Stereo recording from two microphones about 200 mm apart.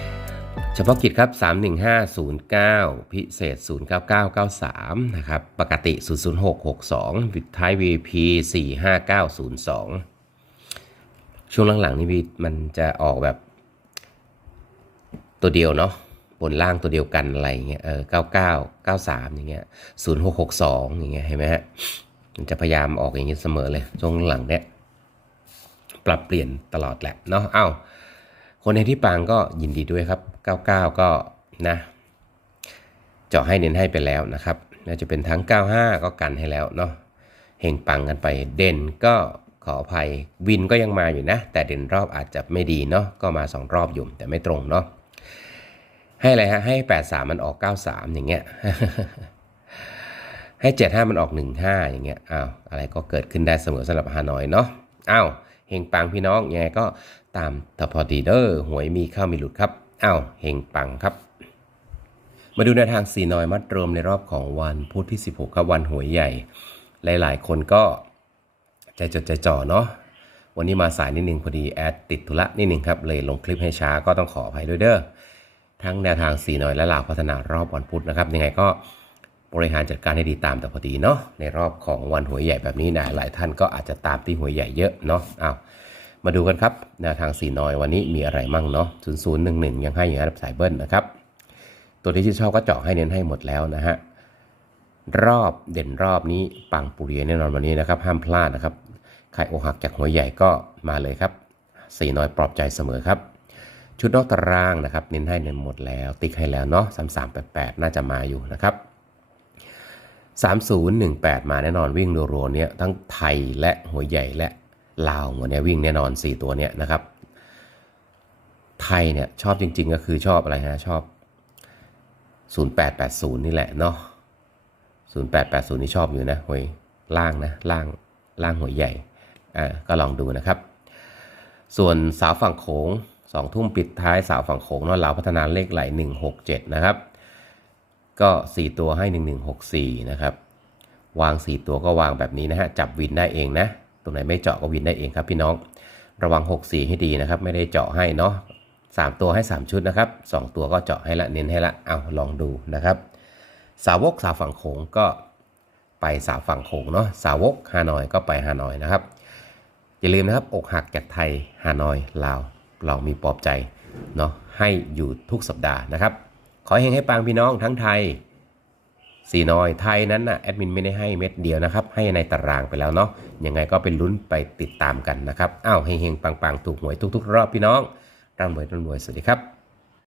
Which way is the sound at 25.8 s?
Centre (ahead or behind).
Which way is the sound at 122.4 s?
15° right (ahead or behind).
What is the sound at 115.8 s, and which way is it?
Speech, 15° right (ahead or behind).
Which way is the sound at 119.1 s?
15° right (ahead or behind).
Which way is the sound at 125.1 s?
10° right (ahead or behind).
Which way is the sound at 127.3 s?
15° right (ahead or behind).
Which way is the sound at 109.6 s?
15° right (ahead or behind).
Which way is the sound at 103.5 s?
15° right (ahead or behind).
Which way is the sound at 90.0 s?
15° right (ahead or behind).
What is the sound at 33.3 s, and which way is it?
Speech, centre (ahead or behind).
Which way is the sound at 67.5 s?
10° right (ahead or behind).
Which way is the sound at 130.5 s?
15° right (ahead or behind).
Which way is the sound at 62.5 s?
10° right (ahead or behind).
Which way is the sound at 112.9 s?
15° right (ahead or behind).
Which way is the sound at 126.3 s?
85° right.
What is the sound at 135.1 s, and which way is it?
Speech, 10° right (ahead or behind).